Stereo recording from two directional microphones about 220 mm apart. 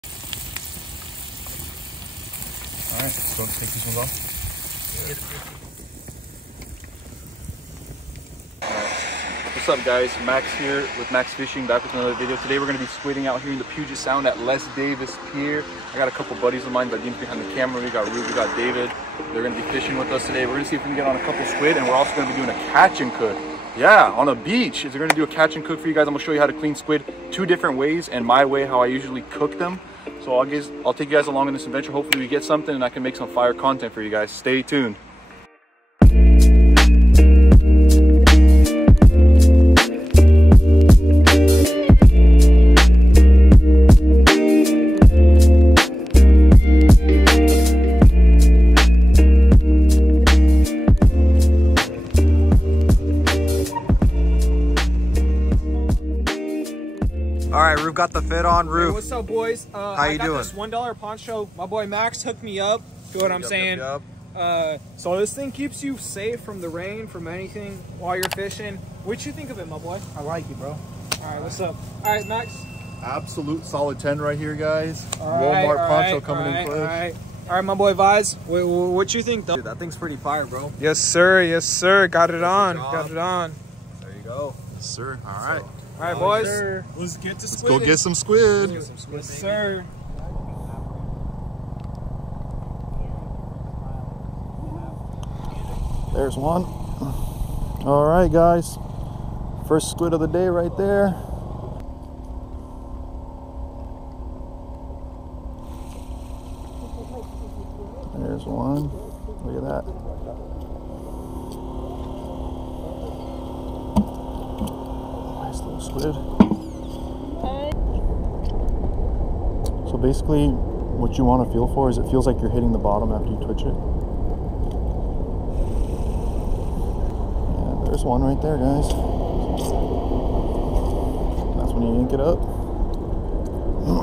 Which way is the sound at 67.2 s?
5° right (ahead or behind).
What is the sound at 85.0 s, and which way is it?
Speech, 20° right (ahead or behind).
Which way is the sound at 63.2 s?
45° right (ahead or behind).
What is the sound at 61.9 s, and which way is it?
Speech, 30° right (ahead or behind).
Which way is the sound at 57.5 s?
5° right (ahead or behind).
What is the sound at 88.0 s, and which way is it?
Speech, 30° right (ahead or behind).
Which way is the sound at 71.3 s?
35° right (ahead or behind).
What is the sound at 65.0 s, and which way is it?
Speech, 5° right (ahead or behind).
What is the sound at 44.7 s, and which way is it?
Music, centre (ahead or behind).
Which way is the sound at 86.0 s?
Centre (ahead or behind).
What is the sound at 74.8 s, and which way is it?
Speech, 30° right (ahead or behind).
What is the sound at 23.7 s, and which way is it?
Speech, centre (ahead or behind).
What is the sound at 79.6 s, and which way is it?
Speech, 10° right (ahead or behind).